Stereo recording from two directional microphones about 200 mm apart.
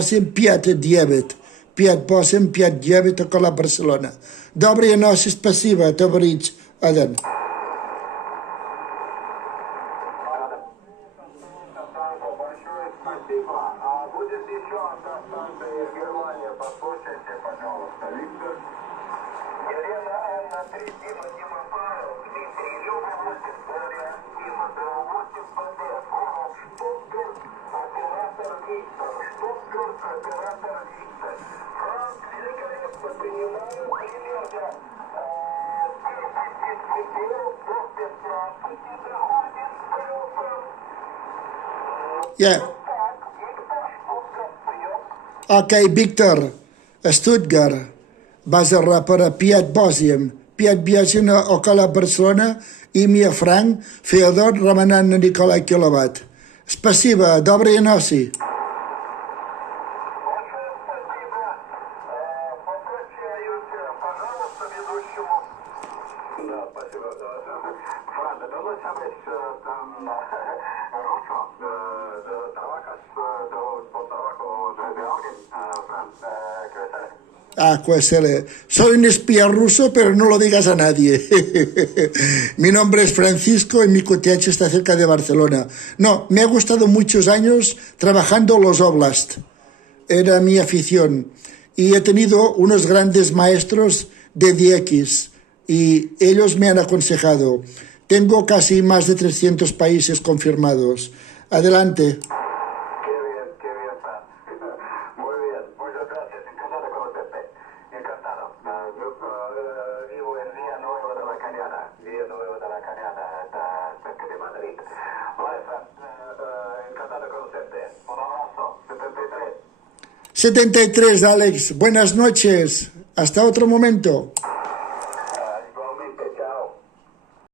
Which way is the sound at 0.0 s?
40° left (ahead or behind).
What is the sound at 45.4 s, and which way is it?
Speech, 35° left (ahead or behind).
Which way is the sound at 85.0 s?
40° left (ahead or behind).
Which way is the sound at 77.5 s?
35° left (ahead or behind).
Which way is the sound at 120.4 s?
35° left (ahead or behind).